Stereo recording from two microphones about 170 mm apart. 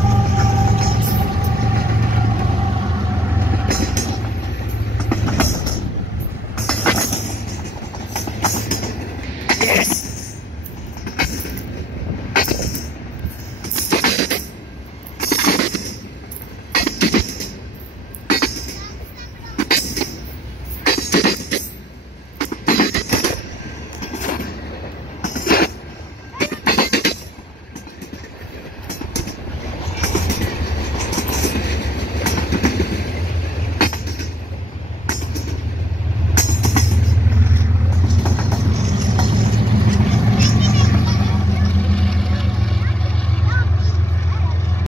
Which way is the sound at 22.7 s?
55° left (ahead or behind).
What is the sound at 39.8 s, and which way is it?
Vehicle, 50° right (ahead or behind).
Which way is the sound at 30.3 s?
75° left (ahead or behind).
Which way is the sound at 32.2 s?
65° left (ahead or behind).